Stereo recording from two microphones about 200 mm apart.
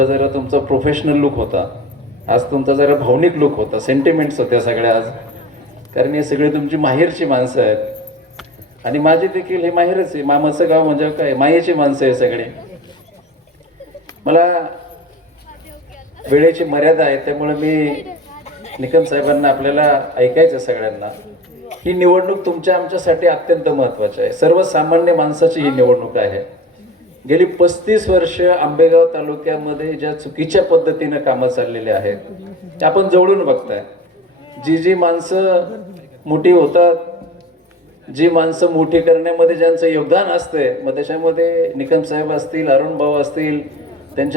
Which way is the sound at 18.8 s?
35° right (ahead or behind).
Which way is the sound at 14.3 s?
40° right (ahead or behind).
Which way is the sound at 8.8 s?
40° right (ahead or behind).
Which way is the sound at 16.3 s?
40° right (ahead or behind).